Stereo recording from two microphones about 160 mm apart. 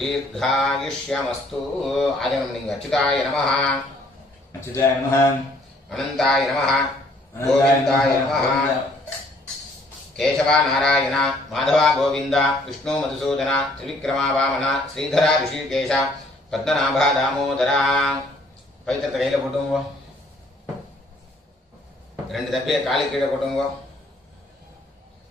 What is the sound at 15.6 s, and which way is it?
Speech, centre (ahead or behind).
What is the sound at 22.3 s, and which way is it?
Speech, centre (ahead or behind).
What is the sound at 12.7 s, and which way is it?
Speech, centre (ahead or behind).